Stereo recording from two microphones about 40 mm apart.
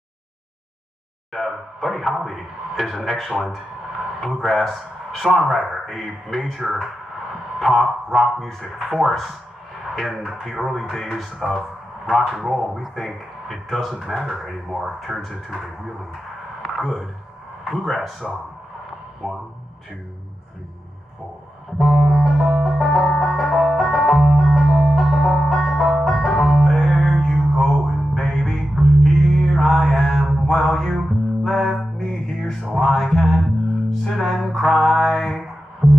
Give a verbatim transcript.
Uh, Buddy Holly is an excellent bluegrass songwriter, a major pop rock music force in the early days of rock and roll. We think it doesn't matter anymore. It turns into a really good bluegrass song. One, two, three, four. There you going, baby. Here I am. Well, you left me here so I can sit and cry.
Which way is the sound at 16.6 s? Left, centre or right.
Centre.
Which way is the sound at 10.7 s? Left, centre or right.
Centre.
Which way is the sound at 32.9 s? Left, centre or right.
Centre.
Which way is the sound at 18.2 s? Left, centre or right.
Centre.